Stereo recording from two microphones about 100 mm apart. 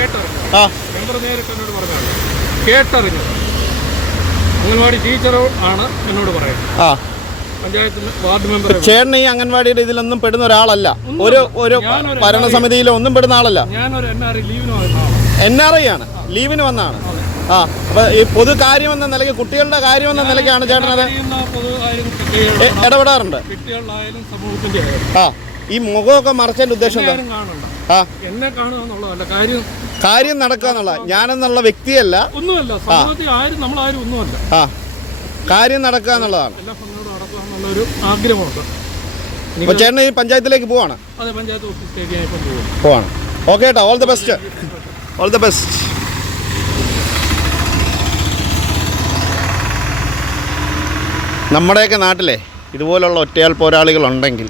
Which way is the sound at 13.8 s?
35° left (ahead or behind).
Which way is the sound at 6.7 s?
90° left.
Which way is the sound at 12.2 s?
75° left (ahead or behind).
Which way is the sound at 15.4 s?
70° left (ahead or behind).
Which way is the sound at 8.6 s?
90° left.